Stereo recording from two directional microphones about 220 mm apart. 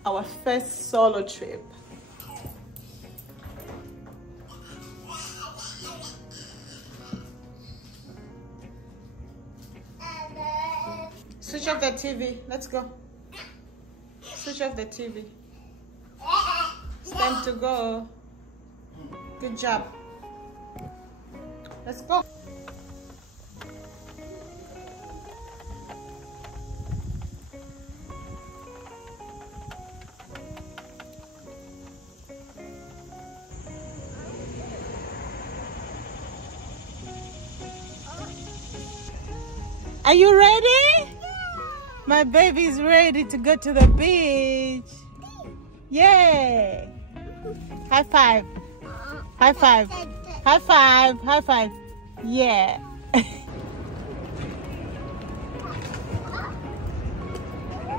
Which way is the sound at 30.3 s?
Centre (ahead or behind).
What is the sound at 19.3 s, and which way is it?
Speech, 10° right (ahead or behind).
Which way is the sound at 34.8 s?
45° left (ahead or behind).